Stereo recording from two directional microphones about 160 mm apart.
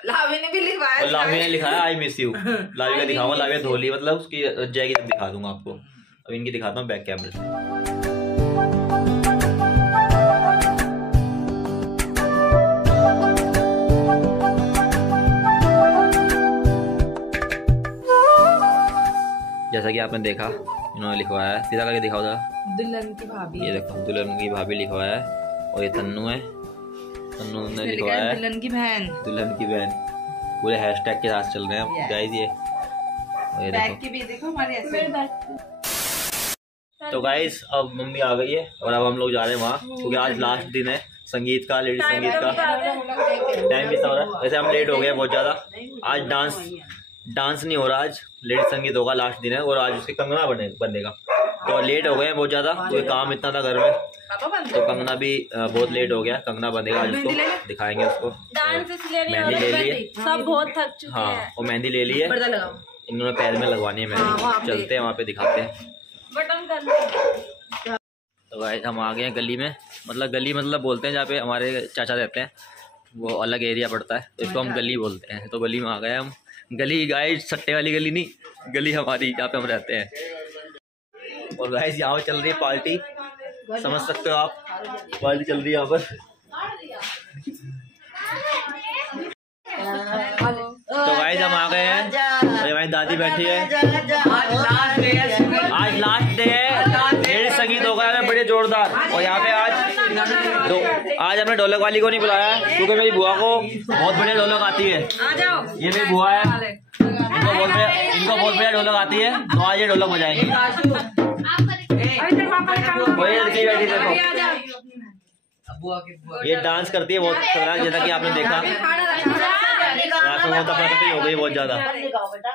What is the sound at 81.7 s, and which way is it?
Speech, 20° left (ahead or behind).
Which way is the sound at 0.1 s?
20° right (ahead or behind).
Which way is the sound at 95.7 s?
10° left (ahead or behind).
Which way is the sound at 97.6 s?
10° left (ahead or behind).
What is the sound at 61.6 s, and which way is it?
A man's voice, 10° left (ahead or behind).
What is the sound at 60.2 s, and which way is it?
A woman's voice, 25° right (ahead or behind).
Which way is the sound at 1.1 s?
5° left (ahead or behind).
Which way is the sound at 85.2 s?
5° left (ahead or behind).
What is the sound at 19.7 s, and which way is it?
Speech, 15° right (ahead or behind).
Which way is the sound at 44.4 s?
5° left (ahead or behind).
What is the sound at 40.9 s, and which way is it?
Speech, 10° left (ahead or behind).